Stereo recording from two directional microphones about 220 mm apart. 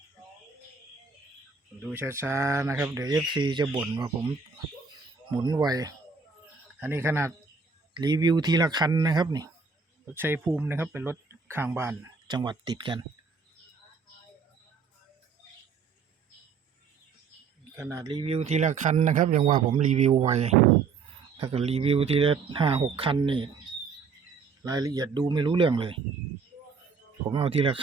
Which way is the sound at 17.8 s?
15° right (ahead or behind).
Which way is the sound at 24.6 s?
15° right (ahead or behind).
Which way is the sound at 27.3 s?
25° right (ahead or behind).